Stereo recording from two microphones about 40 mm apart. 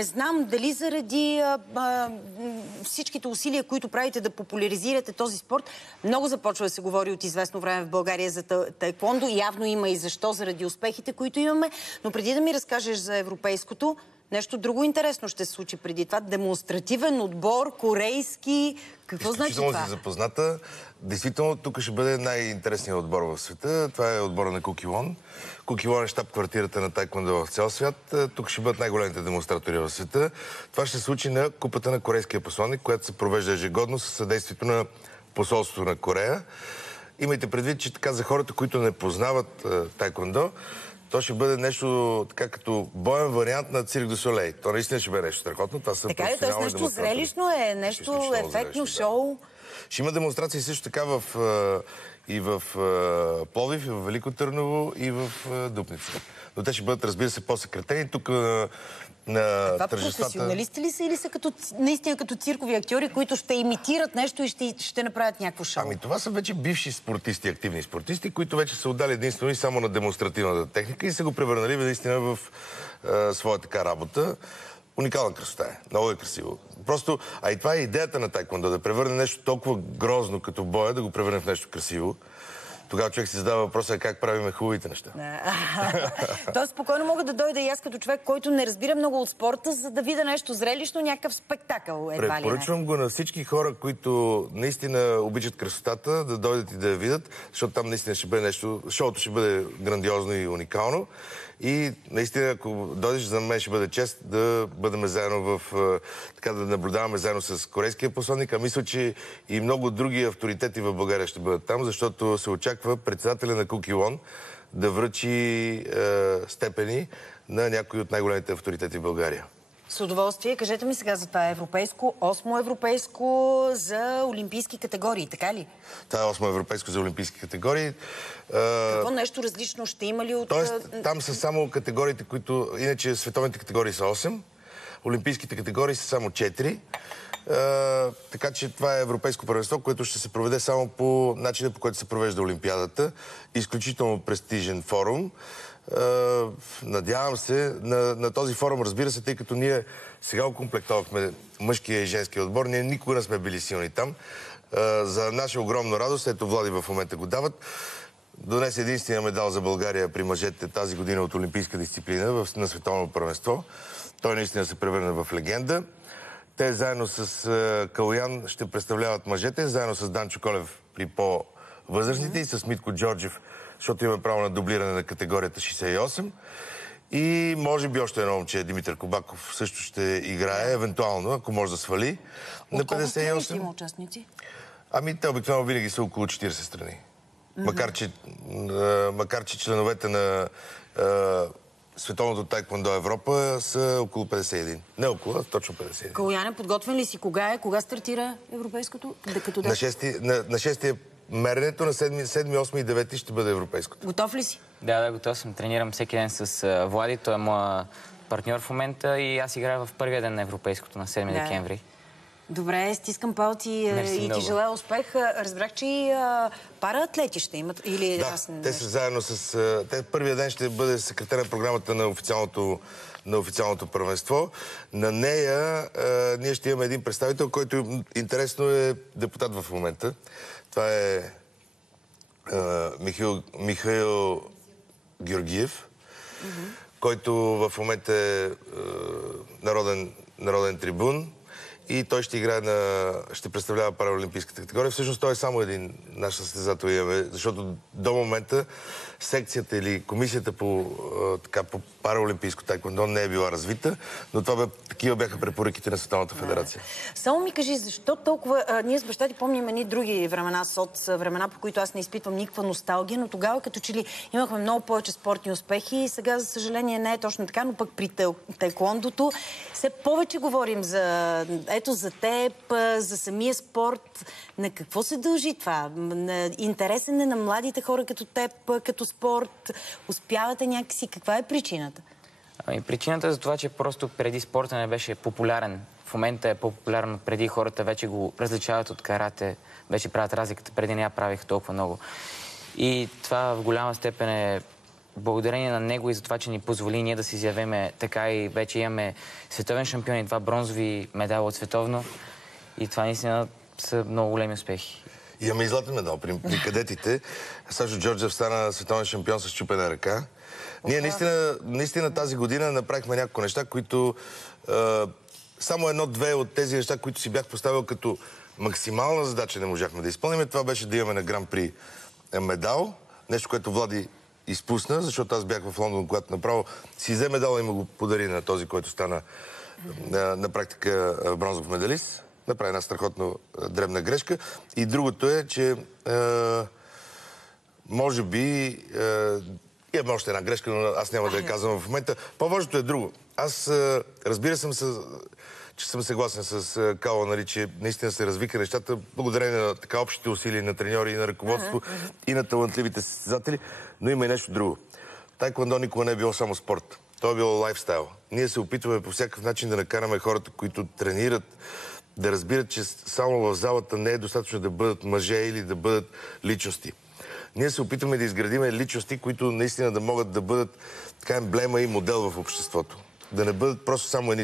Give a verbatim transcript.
Знам дали заради а, а, всичките усилия, които правите да популяризирате този спорт, много започва да се говори от известно време в България за таеквондо. Явно има и защо, заради успехите, които имаме. Но преди да ми разкажеш за европейското, нещо друго интересно ще се случи преди това. Демонстративен отбор, корейски. Какво значи това? Изключително си запозната. Действително, тук ще бъде най-интересният отбор в света. Това е отбора на Кукилон. Кукилон е щаб-квартирата на таеквондо в цял свят. Тук ще бъдат най-големите демонстратори в света. Това ще се случи на Купата на корейския посланник, която се провежда ежегодно със съдействието на посолството на Корея. Имайте предвид, че така за хората, които не познават таеквондо, то ще бъде нещо така като боен вариант на Цирк ду Солей. То наистина ще бъде нещо страхотно. Това са така е, т.е. нещо зрелищно е, нещо, нещо ефектно шоу. Да. Ще има демонстрации също така в, и в Пловдив, и в Велико Търново, и в Дупница. Но те ще бъдат, разбира се, по-съкратени. Тук на това тържествата... професионалисти ли са или са като, наистина като циркови актьори, които ще имитират нещо и ще, ще направят някакво шоу? Ами това са вече бивши спортисти, активни спортисти, които вече са отдали единствено и само на демонстративната техника и са го превърнали наистина в а, своя така работа. Уникална красота е. Много е красиво. Просто, а и това е идеята на таеквондо, да превърне нещо толкова грозно като боя, да го превърне в нещо красиво. Тогава човек си задава въпроса как правиме хубавите неща. Тоест спокойно мога да дойда и аз като човек, който не разбира много от спорта, за да видя нещо зрелищно, някакъв спектакъл. Едва ли Препоръчвам го на всички хора, които наистина обичат красотата, да дойдат и да я видят, защото там наистина ще бъде нещо, шоуто ще бъде грандиозно и уникално. И наистина, ако дойдеш, за мен ще бъде чест да бъдем заедно в... така да наблюдаваме заедно с корейския посланник. А мисля, че и много други авторитети в България ще бъдат там, защото се очаква председателя на Кукилон да връчи е, степени на някои от най-големите авторитети в България. С удоволствие. Кажете ми сега за това европейско, осмо европейско за олимпийски категории, така ли? Това е осмо европейско за олимпийски категории. Какво нещо различно ще има ли от... Тоест, там са само категориите, които... Иначе световните категории са осем, олимпийските категории са само четири. Uh, така че това е европейско първенство, което ще се проведе само по начина, по който се провежда Олимпиадата. Изключително престижен форум. Uh, надявам се на, на този форум, разбира се, тъй като ние сега окомплектовахме мъжкия и женския отбор, ние никога не сме били силни там. Uh, за наша огромна радост, ето Влади в момента го дават, донесе единствения медал за България при мъжете тази година от олимпийска дисциплина в, на световно първенство. Той наистина се превърна в легенда. Те заедно с uh, Калуян ще представляват мъжете, заедно с Данчо Колев при по-възрастните mm-hmm. и с Митко Джорджев, защото имаме право на дублиране на категорията шейсет и осем. И може би още едно момче, Димитър Кобаков, също ще играе, евентуално, ако може да свали. От на петдесет и осем. Ще има участници? Ами те обикновено винаги са около четиридесет страни. Mm-hmm. Макар, че, uh, макар че членовете на uh, Световното таеквондо Европа са около петдесет и един. Не около, точно петдесет и един. Калуяне, подготвен ли си? Кога е? Кога стартира европейското? Докато да... на, шести, на, на шестия меренето, на седми, осми и девети ще бъде европейското. Готов ли си? Да, да, готов съм. Тренирам всеки ден с uh, Влади, той е моя партньор в момента и аз играя в първия ден на европейското, на седми да. декември. Добре, стискам палци Мерси и много. Ти желая успех. Разбрах, че и а, параатлети ще имат. Или... Да, аз... те са заедно с... А, те, първия ден ще бъде секретаря на програмата на официалното, на официалното първенство. На нея а, ние ще имаме един представител, който интересно е депутат в момента. Това е а, Михаил, Михаил Георгиев, mm-hmm. който в момента е а, народен, народен трибун. И той ще играе на... ще представлява параолимпийската категория. Всъщност той е само един наш състезател имаме, защото до момента секцията или комисията по, така, по параолимпийско таеквондо не е била развита, но това бе, такива бяха препоръките на Световната федерация. Да. Само ми кажи, защо толкова... А, ние с баща ти помним едни други времена, соц, времена, по които аз не изпитвам никаква носталгия, но тогава като че ли имахме много повече спортни успехи и сега, за съжаление, не е точно така, но пък при таеквондото все повече говорим за... Ето за теб, за самия спорт. На какво се дължи това? Интересен е на младите хора като теб, като спорт? Успявате някакси? Каква е причината? Ами, причината е за това, че просто преди спорта не беше популярен. В момента е по-популярно. Преди хората вече го различават от карате. Вече правят разликата. Преди не я правиха толкова много. И това в голяма степен е благодарение на него и за това, че ни позволи ние да се изявиме така и вече имаме световен шампион и два бронзови медала от световно. И това наистина са много големи успехи. Имаме и златен медал при, при кадетите. Сашо Джорджев стана световен шампион с чупена ръка. Ние наистина, наистина тази година направихме няколко неща, които... Е, само едно-две от тези неща, които си бях поставил като максимална задача, не можахме да изпълним. Това беше да имаме на Гран-при медал. Нещо, което Влади изпусна, защото аз бях в Лондон, когато направо си взе медала и му го подари на този, който стана на, на практика бронзов медалист. Направи една страхотно дребна грешка. И другото е, че е, може би е, имаме още една грешка, но аз няма да я казвам в момента. По-важното е друго. Аз е, разбира съм, с, че съм съгласен с Кала, нали, че наистина се развика нещата благодарение на така общите усилия на треньори и на ръководство uh-huh. и на талантливите състезатели, но има и нещо друго. Таеквондо никога не е било само спорт. То е било лайфстайл. Ние се опитваме по всякакъв начин да накараме хората, които тренират, да разбират, че само в залата не е достатъчно да бъдат мъже или да бъдат личности. Ние се опитваме да изградиме личности, които наистина да могат да бъдат така емблема и модел в обществото. Да не бъдат просто само едни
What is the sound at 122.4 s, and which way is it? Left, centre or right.
Speech, right.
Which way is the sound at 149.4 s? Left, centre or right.
Left.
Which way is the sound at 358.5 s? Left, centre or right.
Centre.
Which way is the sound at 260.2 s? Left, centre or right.
Left.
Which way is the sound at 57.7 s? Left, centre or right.
Centre.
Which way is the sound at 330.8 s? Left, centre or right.
Right.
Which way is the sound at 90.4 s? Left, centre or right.
Right.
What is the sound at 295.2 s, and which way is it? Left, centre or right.
Speech, centre.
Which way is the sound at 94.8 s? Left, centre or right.
Right.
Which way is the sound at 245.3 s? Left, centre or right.
Centre.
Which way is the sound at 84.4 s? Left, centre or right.
Right.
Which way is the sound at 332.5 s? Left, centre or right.
Right.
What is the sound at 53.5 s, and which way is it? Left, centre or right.
Speech, centre.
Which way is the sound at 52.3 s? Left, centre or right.
Right.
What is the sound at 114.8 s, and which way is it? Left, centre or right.
Speech, centre.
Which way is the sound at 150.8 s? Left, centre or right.
Left.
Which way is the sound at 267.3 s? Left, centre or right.
Centre.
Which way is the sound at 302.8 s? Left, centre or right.
Centre.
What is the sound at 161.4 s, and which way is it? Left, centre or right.
Speech, right.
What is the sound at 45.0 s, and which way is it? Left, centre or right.
Speech, right.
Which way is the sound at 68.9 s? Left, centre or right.
Centre.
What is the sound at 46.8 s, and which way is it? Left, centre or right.
Speech, right.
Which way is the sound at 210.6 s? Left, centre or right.
Centre.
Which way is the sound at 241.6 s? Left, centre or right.
Centre.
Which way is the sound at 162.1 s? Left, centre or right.
Right.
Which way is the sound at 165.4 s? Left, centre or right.
Centre.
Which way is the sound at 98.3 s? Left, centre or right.
Centre.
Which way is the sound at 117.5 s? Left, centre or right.
Centre.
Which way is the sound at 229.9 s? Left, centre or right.
Centre.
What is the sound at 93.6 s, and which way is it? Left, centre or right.
Speech, right.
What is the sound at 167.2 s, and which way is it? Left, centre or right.
Speech, right.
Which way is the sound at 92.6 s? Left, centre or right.
Right.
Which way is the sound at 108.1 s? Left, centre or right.
Right.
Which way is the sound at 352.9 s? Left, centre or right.
Right.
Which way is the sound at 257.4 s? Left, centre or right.
Centre.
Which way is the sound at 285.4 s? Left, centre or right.
Right.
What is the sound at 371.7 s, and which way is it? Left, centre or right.
Speech, centre.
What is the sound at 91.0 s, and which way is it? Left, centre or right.
Speech, right.